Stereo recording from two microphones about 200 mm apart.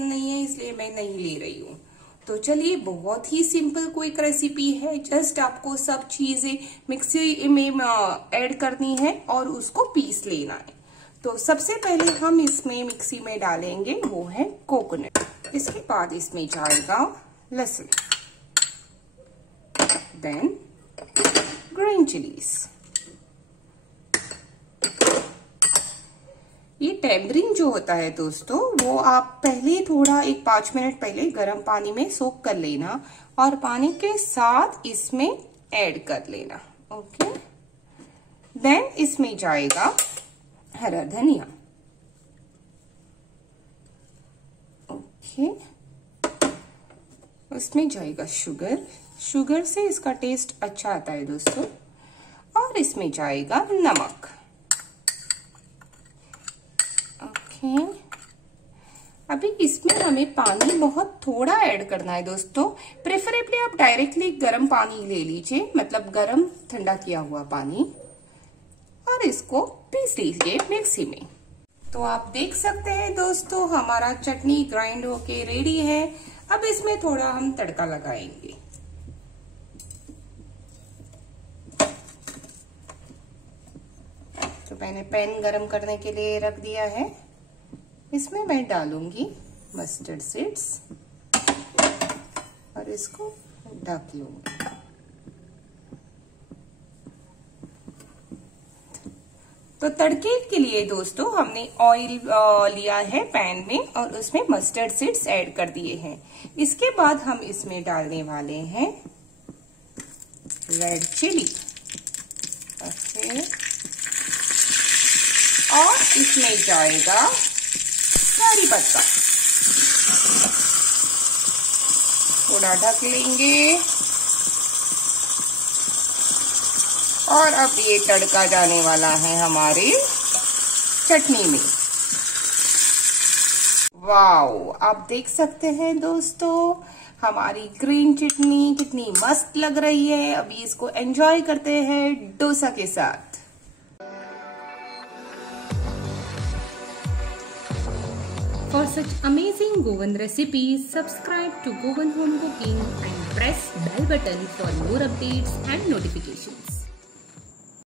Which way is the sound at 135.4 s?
10° left (ahead or behind).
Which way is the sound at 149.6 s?
45° right (ahead or behind).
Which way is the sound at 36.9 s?
5° left (ahead or behind).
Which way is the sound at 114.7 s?
Centre (ahead or behind).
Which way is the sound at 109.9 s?
Centre (ahead or behind).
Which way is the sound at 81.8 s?
25° left (ahead or behind).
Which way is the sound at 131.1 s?
10° left (ahead or behind).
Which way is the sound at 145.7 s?
Centre (ahead or behind).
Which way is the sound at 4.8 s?
30° left (ahead or behind).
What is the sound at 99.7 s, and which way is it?
A woman's voice, 10° left (ahead or behind).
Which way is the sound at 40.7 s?
10° left (ahead or behind).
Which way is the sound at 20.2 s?
15° left (ahead or behind).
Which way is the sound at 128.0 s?
15° left (ahead or behind).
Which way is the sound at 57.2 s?
5° right (ahead or behind).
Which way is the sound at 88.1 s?
15° left (ahead or behind).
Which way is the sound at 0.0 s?
30° left (ahead or behind).